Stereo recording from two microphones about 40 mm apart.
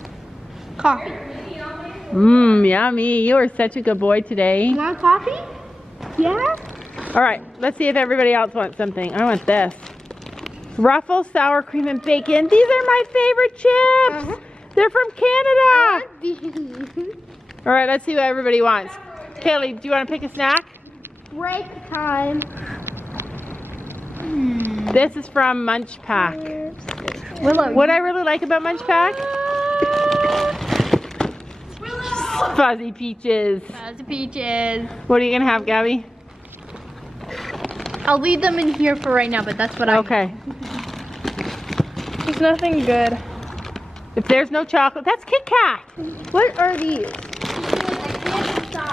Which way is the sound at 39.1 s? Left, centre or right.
Right.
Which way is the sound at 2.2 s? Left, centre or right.
Left.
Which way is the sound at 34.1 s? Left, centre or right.
Right.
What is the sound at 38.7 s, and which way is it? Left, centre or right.
A woman's voice, centre.